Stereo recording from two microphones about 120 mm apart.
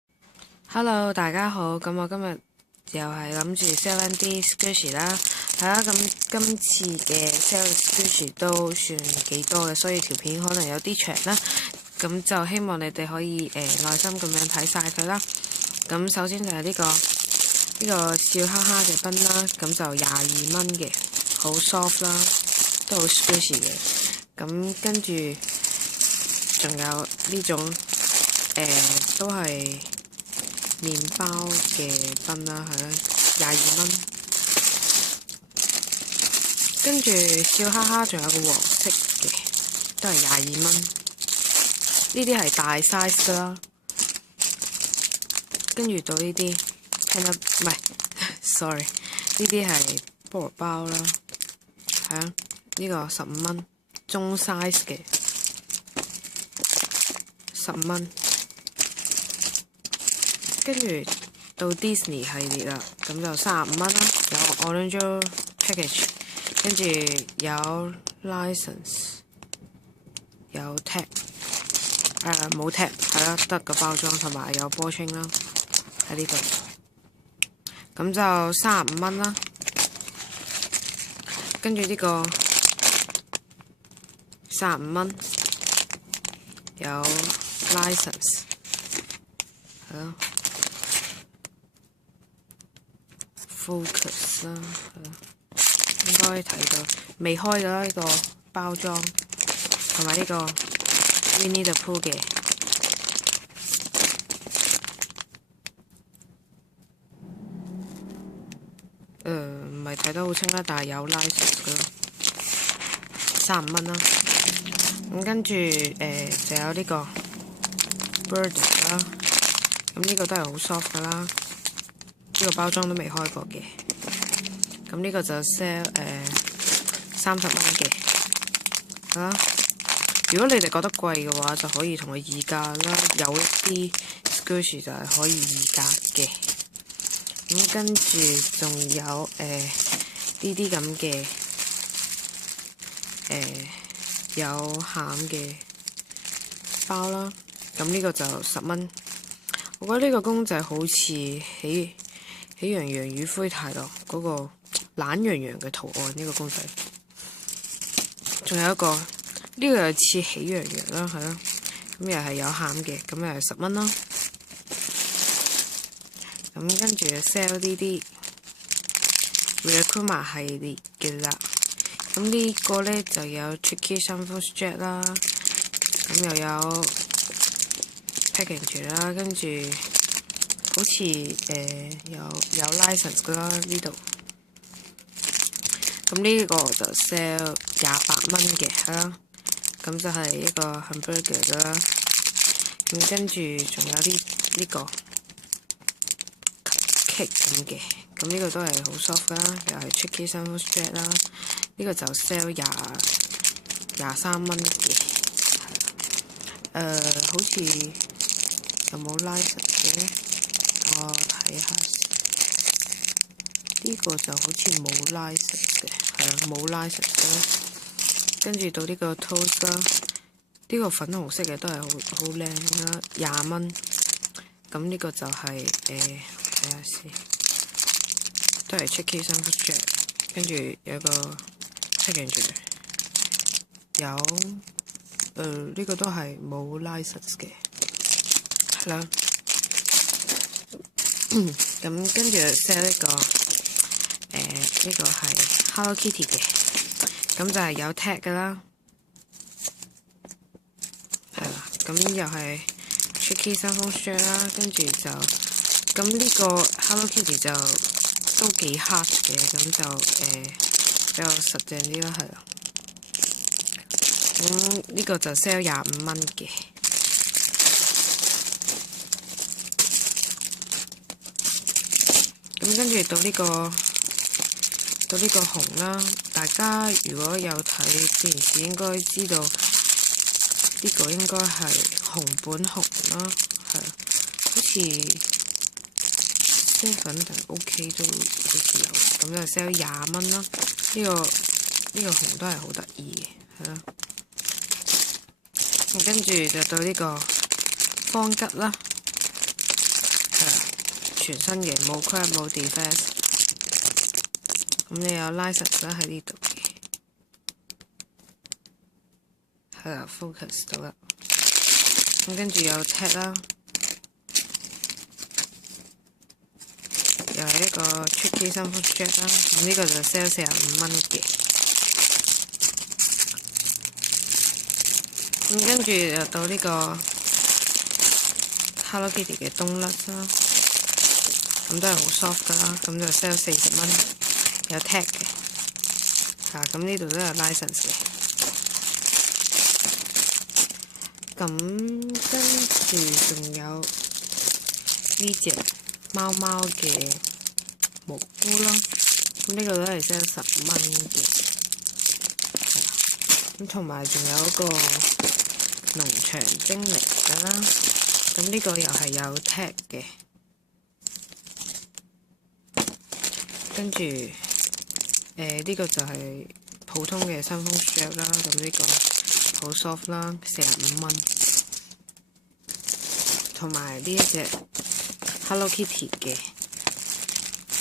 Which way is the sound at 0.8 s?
10° right (ahead or behind).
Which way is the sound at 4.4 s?
10° right (ahead or behind).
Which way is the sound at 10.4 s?
10° right (ahead or behind).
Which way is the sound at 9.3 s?
20° right (ahead or behind).